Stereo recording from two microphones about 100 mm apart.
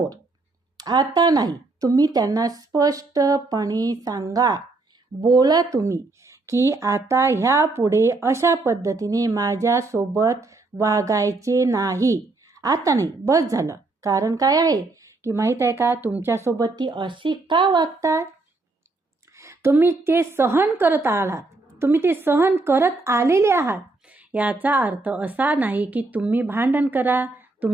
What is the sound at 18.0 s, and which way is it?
Speech, 35° right (ahead or behind).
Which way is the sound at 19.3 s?
25° right (ahead or behind).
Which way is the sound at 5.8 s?
30° right (ahead or behind).